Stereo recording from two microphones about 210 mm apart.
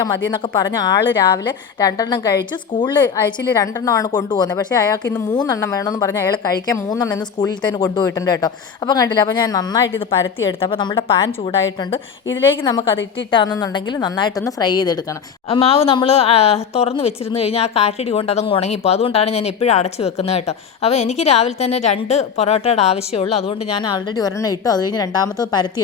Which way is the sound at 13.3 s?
20° left (ahead or behind).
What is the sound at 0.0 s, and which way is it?
Speech, 20° left (ahead or behind).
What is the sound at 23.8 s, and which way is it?
A woman's voice, 20° left (ahead or behind).